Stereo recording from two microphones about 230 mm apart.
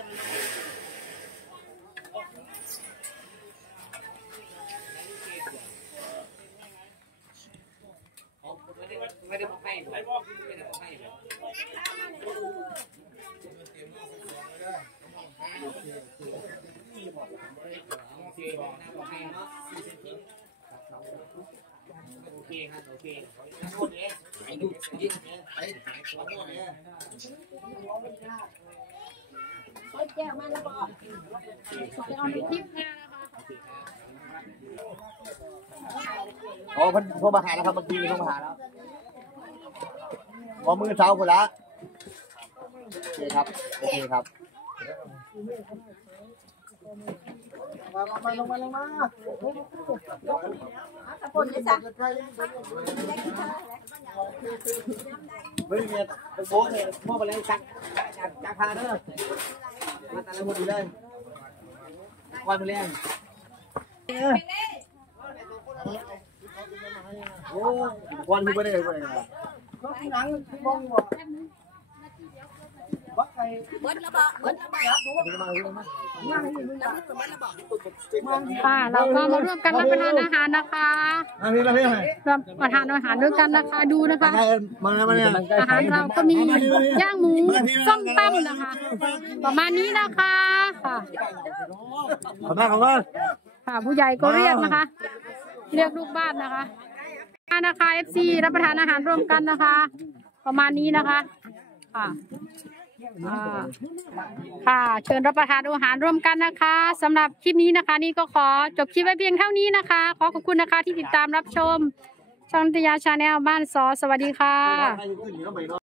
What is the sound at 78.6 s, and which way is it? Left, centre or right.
Speech, centre.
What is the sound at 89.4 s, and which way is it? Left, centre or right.
Speech, centre.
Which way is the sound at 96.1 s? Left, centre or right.
Centre.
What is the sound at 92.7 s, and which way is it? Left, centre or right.
Speech, centre.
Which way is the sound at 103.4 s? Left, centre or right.
Centre.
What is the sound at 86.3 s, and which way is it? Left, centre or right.
Speech, right.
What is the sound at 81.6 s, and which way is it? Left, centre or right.
A woman's voice, centre.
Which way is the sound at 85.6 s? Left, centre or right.
Centre.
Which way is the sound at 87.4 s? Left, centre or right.
Right.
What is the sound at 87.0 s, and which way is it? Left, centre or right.
Speech, centre.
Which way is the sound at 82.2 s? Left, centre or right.
Centre.